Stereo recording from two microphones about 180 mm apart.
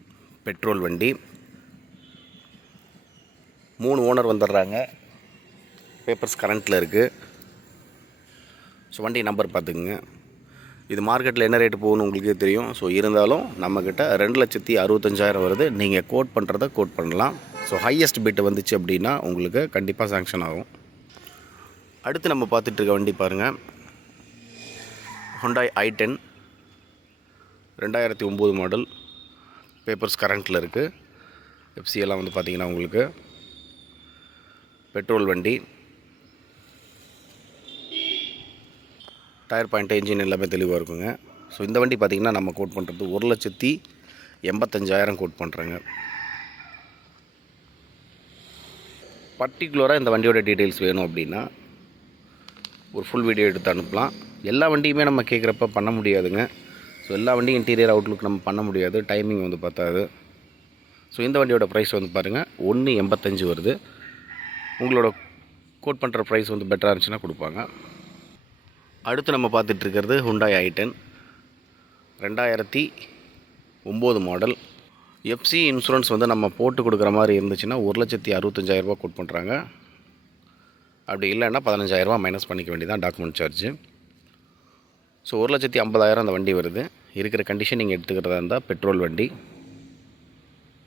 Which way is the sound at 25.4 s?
Centre (ahead or behind).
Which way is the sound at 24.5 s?
85° left.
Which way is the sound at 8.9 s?
Centre (ahead or behind).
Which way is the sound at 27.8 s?
Centre (ahead or behind).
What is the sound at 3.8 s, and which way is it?
Speech, centre (ahead or behind).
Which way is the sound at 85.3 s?
5° right (ahead or behind).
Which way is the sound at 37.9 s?
90° left.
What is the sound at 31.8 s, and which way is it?
Speech, centre (ahead or behind).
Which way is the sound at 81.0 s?
5° right (ahead or behind).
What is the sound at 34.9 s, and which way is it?
Speech, 5° right (ahead or behind).